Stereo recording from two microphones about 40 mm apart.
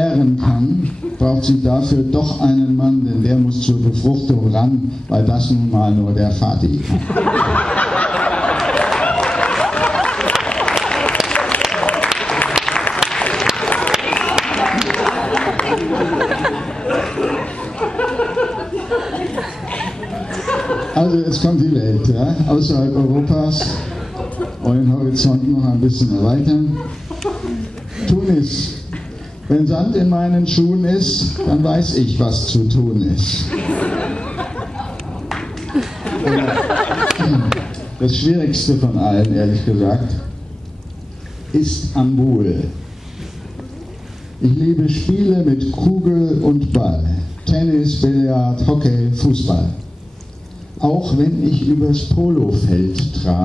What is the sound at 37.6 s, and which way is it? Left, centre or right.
A man's voice, centre.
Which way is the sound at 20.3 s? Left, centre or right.
Centre.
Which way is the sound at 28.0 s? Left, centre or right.
Right.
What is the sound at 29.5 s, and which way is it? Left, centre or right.
A man's voice, centre.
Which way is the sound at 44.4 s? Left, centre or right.
Centre.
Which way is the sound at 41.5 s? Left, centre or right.
Centre.